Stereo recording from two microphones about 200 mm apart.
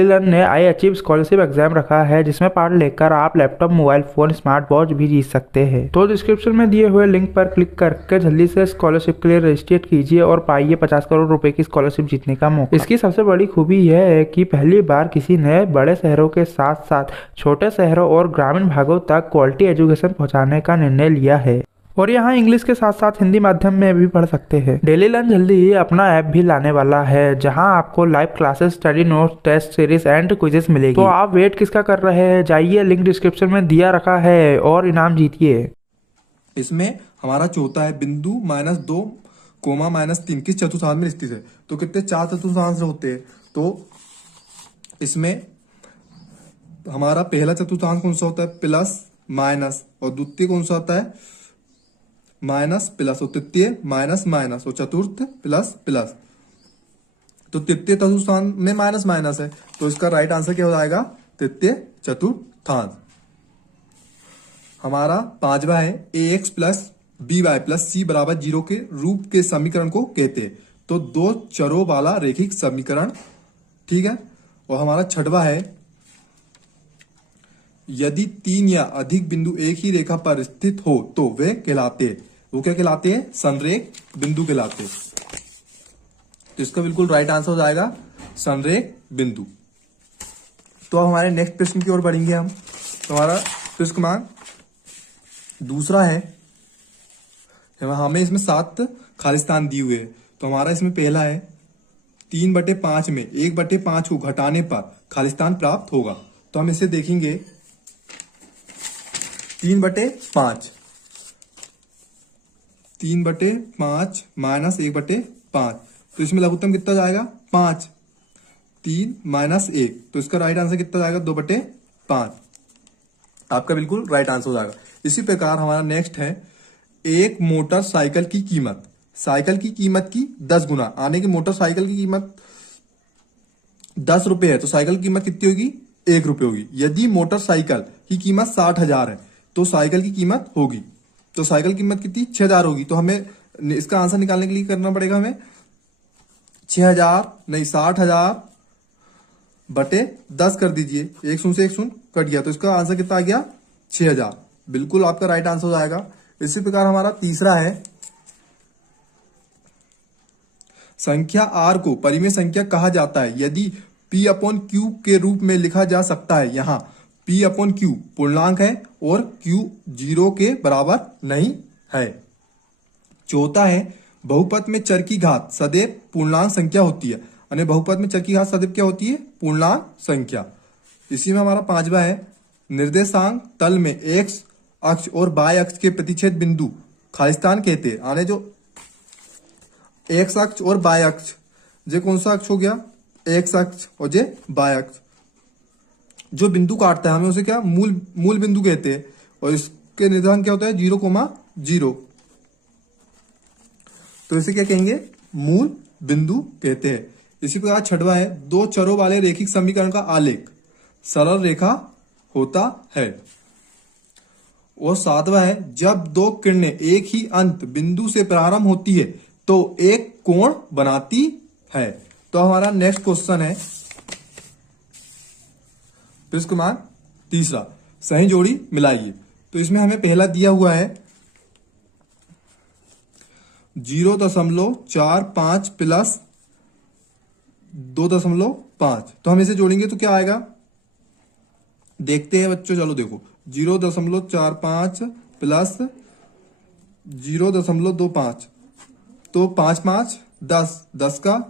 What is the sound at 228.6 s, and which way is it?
Speech, 30° left (ahead or behind).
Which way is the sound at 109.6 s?
15° left (ahead or behind).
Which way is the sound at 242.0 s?
30° left (ahead or behind).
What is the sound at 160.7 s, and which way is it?
Speech, 30° left (ahead or behind).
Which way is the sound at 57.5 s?
25° left (ahead or behind).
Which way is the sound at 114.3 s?
35° left (ahead or behind).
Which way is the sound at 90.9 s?
15° left (ahead or behind).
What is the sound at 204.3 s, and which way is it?
Speech, 15° left (ahead or behind).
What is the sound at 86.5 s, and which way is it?
Speech, 25° left (ahead or behind).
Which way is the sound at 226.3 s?
20° left (ahead or behind).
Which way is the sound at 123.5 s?
15° left (ahead or behind).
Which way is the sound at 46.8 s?
30° left (ahead or behind).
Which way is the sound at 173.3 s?
30° left (ahead or behind).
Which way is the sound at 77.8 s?
25° left (ahead or behind).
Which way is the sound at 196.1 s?
25° left (ahead or behind).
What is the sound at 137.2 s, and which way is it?
Speech, 20° left (ahead or behind).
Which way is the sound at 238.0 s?
30° left (ahead or behind).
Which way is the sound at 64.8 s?
20° left (ahead or behind).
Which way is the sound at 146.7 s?
25° left (ahead or behind).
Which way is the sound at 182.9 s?
30° left (ahead or behind).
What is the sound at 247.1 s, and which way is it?
Speech, 25° left (ahead or behind).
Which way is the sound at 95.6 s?
20° left (ahead or behind).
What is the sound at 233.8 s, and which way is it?
Speech, 30° left (ahead or behind).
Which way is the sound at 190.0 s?
25° left (ahead or behind).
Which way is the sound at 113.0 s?
35° left (ahead or behind).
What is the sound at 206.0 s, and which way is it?
Speech, 25° left (ahead or behind).